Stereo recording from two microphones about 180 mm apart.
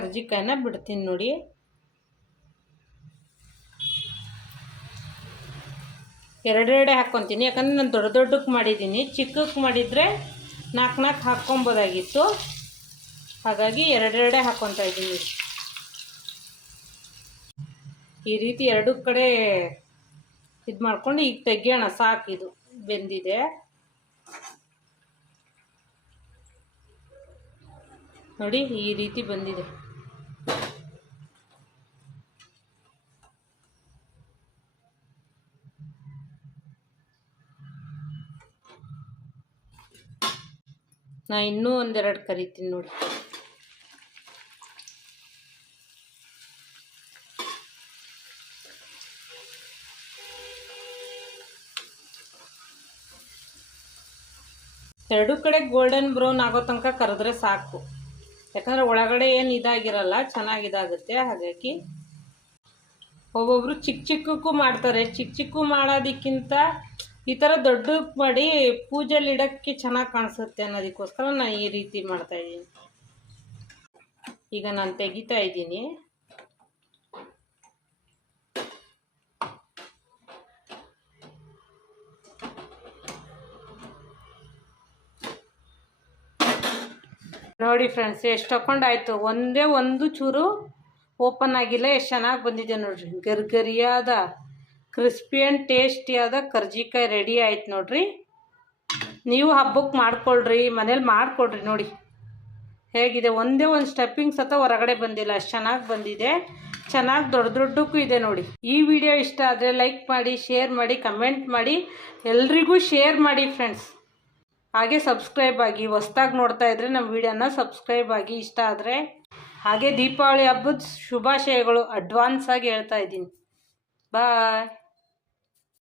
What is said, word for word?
ಕರ್ಜಿಕಾಯಿನ ಬಿಡ್ತೀನಿ ನೋಡಿ. ಎರಡೆರಡೆ ಹಾಕ್ಕೊತೀನಿ, ಯಾಕಂದರೆ ನಾನು ದೊಡ್ಡ ದೊಡ್ಡಕ್ಕೆ ಮಾಡಿದ್ದೀನಿ. ಚಿಕ್ಕಕ್ಕೆ ಮಾಡಿದರೆ ನಾಲ್ಕು ನಾಲ್ಕು ಹಾಕ್ಕೊಬೋದಾಗಿತ್ತು, ಹಾಗಾಗಿ ಎರಡೆರಡೆ ಹಾಕ್ಕೊತಾ ಇದ್ದೀನಿ. ಈ ರೀತಿ ಎರಡು ಕಡೆ ಇದು ಮಾಡ್ಕೊಂಡು ಈಗ ತೆಗಿಯೋಣ. ಸಾಕಿದು ಬೆಂದಿದೆ. ನೋಡಿ ಈ ರೀತಿ ಬಂದಿದೆ. ನಾ ಇನ್ನೂ ಒಂದೆರಡು ಕರಿತೀನಿ ನೋಡಿ. ಎರಡು ಕಡೆ ಗೋಲ್ಡನ್ ಬ್ರೌನ್ ಆಗೋ ತನಕ ಕರೆದ್ರೆ ಸಾಕು, ಯಾಕಂದರೆ ಒಳಗಡೆ ಏನು ಇದಾಗಿರಲ್ಲ, ಚೆನ್ನಾಗಿದಾಗುತ್ತೆ. ಹಾಗಾಗಿ ಒಬ್ಬೊಬ್ರು ಚಿಕ್ಕ ಚಿಕ್ಕಕ್ಕೂ ಮಾಡ್ತಾರೆ. ಚಿಕ್ಕ ಚಿಕ್ಕ ಮಾಡೋದಕ್ಕಿಂತ ಈ ಥರ ದೊಡ್ಡಕ್ಕೆ ಮಾಡಿ ಪೂಜೆಲಿ ಇಡೋಕ್ಕೆ ಚೆನ್ನಾಗಿ ಕಾಣಿಸುತ್ತೆ ಅನ್ನೋದಕ್ಕೋಸ್ಕರ ನಾನು ಈ ರೀತಿ ಮಾಡ್ತಾಯಿದ್ದೀನಿ. ಈಗ ನಾನು ತೆಗಿತಾ ಇದ್ದೀನಿ. ನೋಡಿ ಫ್ರೆಂಡ್ಸ್, ಎಷ್ಟು ಹಾಕೊಂಡಾಯ್ತು. ಒಂದೇ ಒಂದು ಚೂರು ಓಪನ್ ಆಗಿಲ್ಲ. ಎಷ್ಟು ಚೆನ್ನಾಗಿ ಬಂದಿದೆ ನೋಡ್ರಿ. ಗರ್ಗರಿಯಾದ ಕ್ರಿಸ್ಪಿ ಆ್ಯಂಡ್ ಟೇಸ್ಟಿಯಾದ ಕರ್ಜಿಕಾಯಿ ರೆಡಿ ಆಯ್ತು ನೋಡ್ರಿ. ನೀವು ಹಬ್ಬಕ್ಕೆ ಮಾಡ್ಕೊಳ್ರಿ, ಮನೇಲಿ ಮಾಡಿಕೊಡ್ರಿ. ನೋಡಿ ಹೇಗಿದೆ. ಒಂದೇ ಒಂದು ಸ್ಟೆಪ್ಪಿಂಗ್ ಸತ ಹೊರಗಡೆ ಬಂದಿಲ್ಲ, ಅಷ್ಟು ಚೆನ್ನಾಗಿ ಬಂದಿದೆ. ಚೆನ್ನಾಗಿ ದೊಡ್ಡ ದೊಡ್ಡಕ್ಕೂ ಇದೆ ನೋಡಿ. ಈ ವಿಡಿಯೋ ಇಷ್ಟ ಆದರೆ ಲೈಕ್ ಮಾಡಿ, ಶೇರ್ ಮಾಡಿ, ಕಮೆಂಟ್ ಮಾಡಿ, ಎಲ್ರಿಗೂ ಶೇರ್ ಮಾಡಿ ಫ್ರೆಂಡ್ಸ್. ಹಾಗೆ ಸಬ್ಸ್ಕ್ರೈಬ್ ಆಗಿ, ಹೊಸ್ದಾಗಿ ನೋಡ್ತಾ ಇದ್ದರೆ ನಮ್ಮ ವಿಡಿಯೋನ ಸಬ್ಸ್ಕ್ರೈಬ್ ಆಗಿ ಇಷ್ಟ ಆದರೆ. ಹಾಗೆ ದೀಪಾವಳಿ ಹಬ್ಬದ ಶುಭಾಶಯಗಳು ಅಡ್ವಾನ್ಸ್ ಆಗಿ ಹೇಳ್ತಾ ಇದ್ದೀನಿ. ಬಾಯ್.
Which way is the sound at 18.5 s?
35° left (ahead or behind).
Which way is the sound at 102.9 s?
10° left (ahead or behind).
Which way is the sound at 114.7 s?
15° left (ahead or behind).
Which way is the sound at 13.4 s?
35° left (ahead or behind).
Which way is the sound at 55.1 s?
30° left (ahead or behind).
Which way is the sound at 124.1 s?
10° left (ahead or behind).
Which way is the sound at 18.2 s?
35° left (ahead or behind).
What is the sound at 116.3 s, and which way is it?
A woman's voice, 5° left (ahead or behind).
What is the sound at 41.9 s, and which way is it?
Speech, 30° left (ahead or behind).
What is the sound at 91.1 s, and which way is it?
A woman's voice, 15° left (ahead or behind).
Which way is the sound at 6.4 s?
30° left (ahead or behind).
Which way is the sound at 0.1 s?
40° left (ahead or behind).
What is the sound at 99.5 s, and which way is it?
A woman's voice, 15° left (ahead or behind).